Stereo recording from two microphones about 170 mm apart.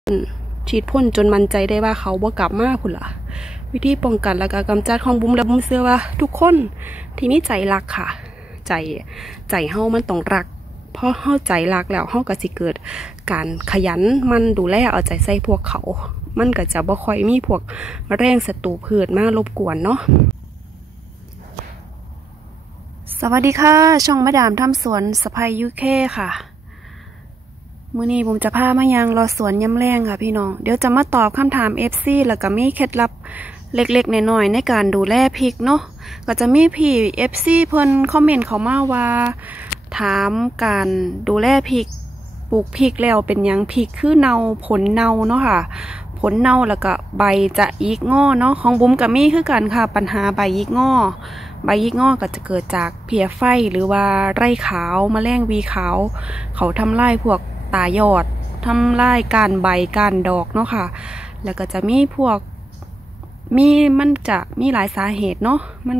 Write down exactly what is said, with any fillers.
ฉีดพ่นจนมั่นใจได้ว่าเขาบ่กลับมาพุ่นล่ะวิธีป้องกันและการกำจัดของบุ้มและบุ้มเชื่อว่าทุกคนที่มีใจรักค่ะใจใจเฮามันต้องรักเพราะเฮาใจรักแล้วเฮาก็สิเกิดการขยันมันดูแลเอาใจใส่พวกเขามันก็จะบ่ค่อยมีพวกแมลงศัตรูพืชมารบกวนเนาะสวัสดีค่ะช่องมาดามทำสวนสะพายยูเคค่ะมื้อนี้ผมจะพามายังรอสวนยำแรงค่ะพี่น้องเดี๋ยวจะมาตอบคำถาม เอฟ ซี แล้วก็มีเคล็ดลับเล็กๆน้อยๆในการดูแลพริกเนาะก็จะมีพี่ เอฟ ซี เพิ่นคอมเมนต์เขามาว่าถามการดูแลพริกปลูกพริกแล้วเป็นยังพริกคือเน่าผลเน่าเนาะค่ะผลเน่าแล้วก็ใบจะยิกงอเนาะของบุ้มกับมี่คือกันค่ะปัญหาใบยิกงอใบยิกงอก็จะเกิดจากเพี้ยไฟหรือว่าไร่ขาวแมลงวีขาวเขาทำลายพวกตายอดทำลายก้านใบก้านดอกเนาะค่ะแล้วก็จะมีพวกมีมันจะมีหลายสาเหตุเนาะมัน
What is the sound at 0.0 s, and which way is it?
Speech, centre (ahead or behind).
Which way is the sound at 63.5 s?
5° right (ahead or behind).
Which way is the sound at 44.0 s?
5° right (ahead or behind).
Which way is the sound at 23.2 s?
15° right (ahead or behind).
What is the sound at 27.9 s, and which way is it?
Speech, 5° right (ahead or behind).